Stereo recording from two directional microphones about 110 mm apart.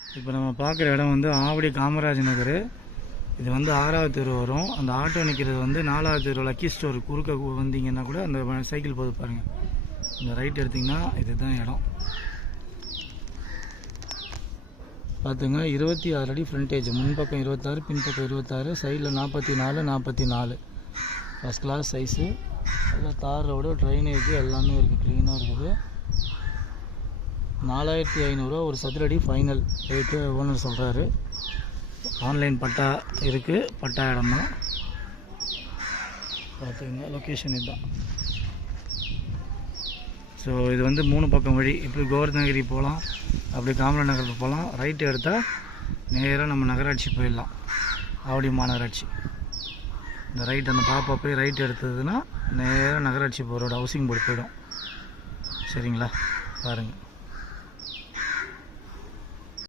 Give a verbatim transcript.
இப்போ நம்ம பார்க்குற இடம் வந்து ஆவடி காமராஜ் நகர். இது வந்து ஆறாவது தெரு வரும். அந்த ஆட்டோ நிற்கிறது வந்து நாலாவது தெரு லக்கி ஸ்டோர் குறுக்க வந்தீங்கன்னா கூட அந்த சைக்கிள் போது பாருங்கள். இந்த ரைட் எடுத்திங்கன்னா இதுதான் இடம். பார்த்துங்க, இருபத்தி ஆறு அடி ஃப்ரண்டேஜ், முன்பக்கம் இருபத்தாறு, பின்பக்கம் இருபத்தாறு, சைடில் நாற்பத்தி நாலு நாற்பத்தி நாலு ஃபஸ்ட் கிளாஸ் சைஸு. அதில் தார் ரோடு, ட்ரைனேஜ் எல்லாமே இருக்குது, க்ளீனாக இருக்குது. நாலாயிரத்தி ஐநூறுரூவா ஒரு சதுரடி ஃபைனல் ரேட்டு ஓனர் சொல்கிறாரு. ஆன்லைன் பட்டா இருக்குது, பட்டா இடம் தான். பார்த்துங்க, லொக்கேஷன் இதுதான். ஸோ இது வந்து மூணு பக்கம் வழி. இப்போ கோவர்தனகிரி போகலாம், அப்படி காமராஜ் நகருக்கு போகலாம். ரைட்டு எடுத்தால் நேராக நம்ம நகராட்சி போயிடலாம், ஆவடி மாநகராட்சி. இந்த ரைட் அந்த பாப்பா போய் ரைட் எடுத்ததுன்னா நேராக நகராட்சி போகிறோட ஹவுசிங் போர்டு போயிடும். சரிங்களா, பாருங்கள்.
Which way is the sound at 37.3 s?
10° left (ahead or behind).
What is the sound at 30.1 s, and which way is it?
Speech, 25° left (ahead or behind).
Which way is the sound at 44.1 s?
25° left (ahead or behind).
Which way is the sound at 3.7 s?
20° left (ahead or behind).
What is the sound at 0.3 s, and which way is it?
Speech, 15° left (ahead or behind).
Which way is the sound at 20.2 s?
25° left (ahead or behind).